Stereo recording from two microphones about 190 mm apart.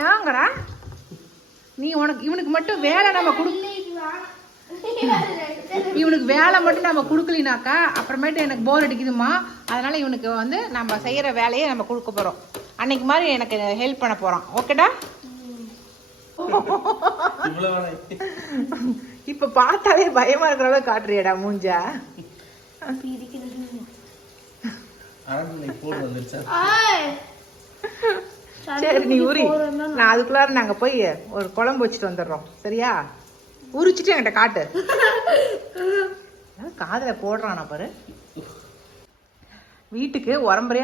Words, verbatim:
வாங்கடா நீ உனக்கு இவனுக்கு மட்டும் வேலை நம்ம கொடு இவனுக்கு வேலை மட்டும் நம்ம கொடுக்கலினாக்கா அப்புறமேட்டு எனக்கு போர் அடிக்குதுமா. அதனால இவனுக்கு வந்து நம்ம செய்யற வேலையை நம்ம கொடுக்க போறோம். அன்னைக்கு மாதிரி எனக்கு ஹெல்ப் பண்ண போறான். ஓகேடா? இப்ப பார்த்தாலே பயமா இருக்கிறவ காட்டுறியடா மூஞ்சா. சரி நீ உரி, நான் அதுக்குள்ளார நாங்க போய் ஒரு குழம்பு வச்சுட்டு வந்துடுறோம். சரியா? உரிச்சிட்டு என்கிட்ட காட்டு. காதுல போடுறானா பாரு. வீட்டுக்கு உரம்பரையா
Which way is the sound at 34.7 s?
Centre (ahead or behind).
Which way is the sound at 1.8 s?
10° left (ahead or behind).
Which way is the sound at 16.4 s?
10° left (ahead or behind).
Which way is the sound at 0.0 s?
10° left (ahead or behind).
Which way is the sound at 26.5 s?
Centre (ahead or behind).